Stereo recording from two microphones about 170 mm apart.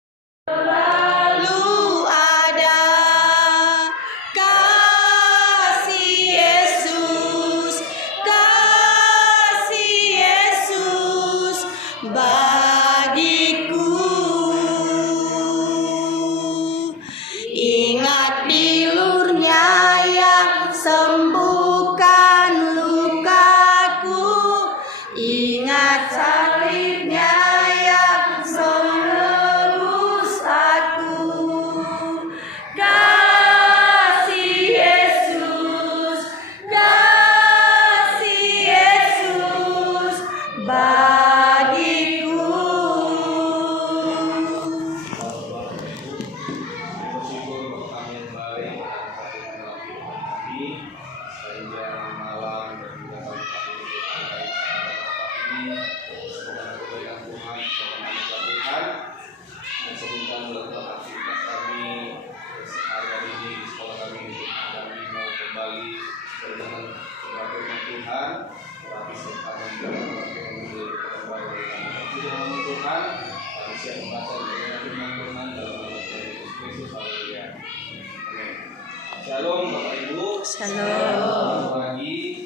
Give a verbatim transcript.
Selalu ada kasih Yesus, kasih Yesus bagiku. Ingat dilurnya yang sembuhkan lukaku, ingat salibnya yang menebus aku. Kasih Yesus, kasih Yesus bagiku. Tapi serta menjaga Tuhan, kami siap membaca dengan firman Tuhan dalam nama Yesus Kristus. Haleluya. Amin. Shalom Bapak Ibu. Shalom. Selamat pagi.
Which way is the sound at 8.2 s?
30° left (ahead or behind).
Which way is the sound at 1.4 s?
10° left (ahead or behind).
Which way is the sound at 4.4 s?
25° left (ahead or behind).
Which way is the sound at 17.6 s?
30° left (ahead or behind).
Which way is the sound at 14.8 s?
40° left (ahead or behind).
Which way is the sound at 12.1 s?
40° left (ahead or behind).